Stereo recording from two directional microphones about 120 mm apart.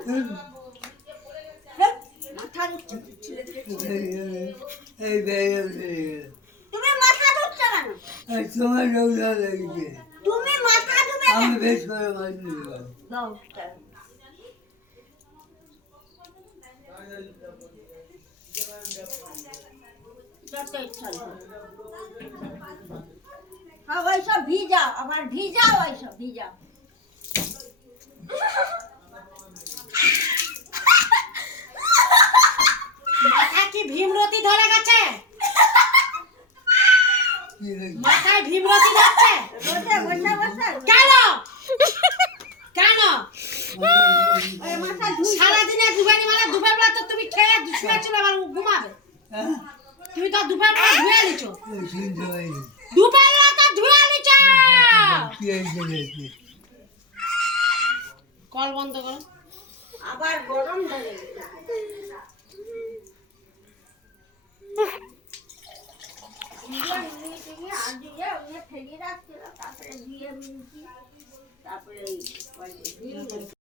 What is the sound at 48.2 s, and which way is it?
A child's voice, 30° right (ahead or behind).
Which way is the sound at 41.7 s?
25° right (ahead or behind).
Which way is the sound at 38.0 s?
30° right (ahead or behind).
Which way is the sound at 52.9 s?
40° right (ahead or behind).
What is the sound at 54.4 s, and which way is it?
Baby cry, 20° right (ahead or behind).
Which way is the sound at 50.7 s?
Centre (ahead or behind).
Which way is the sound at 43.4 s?
25° right (ahead or behind).